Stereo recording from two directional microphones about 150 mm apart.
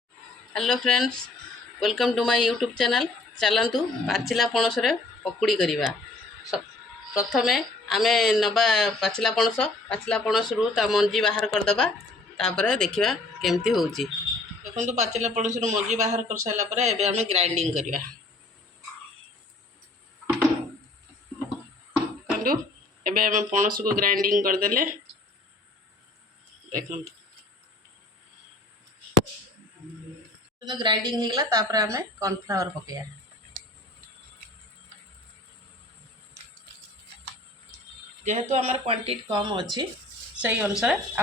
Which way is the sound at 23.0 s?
65° right (ahead or behind).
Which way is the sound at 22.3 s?
70° right (ahead or behind).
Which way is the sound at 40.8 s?
5° right (ahead or behind).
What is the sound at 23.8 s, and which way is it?
Speech, 70° right (ahead or behind).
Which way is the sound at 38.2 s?
50° right (ahead or behind).